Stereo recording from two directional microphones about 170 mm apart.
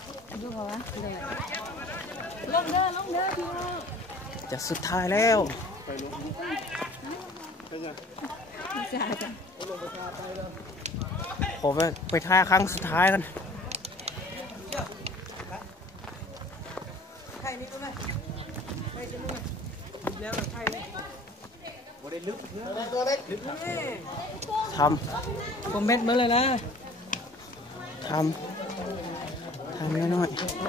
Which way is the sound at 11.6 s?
20° left (ahead or behind).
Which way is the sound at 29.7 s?
20° left (ahead or behind).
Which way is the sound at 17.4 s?
15° left (ahead or behind).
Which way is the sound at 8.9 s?
65° left (ahead or behind).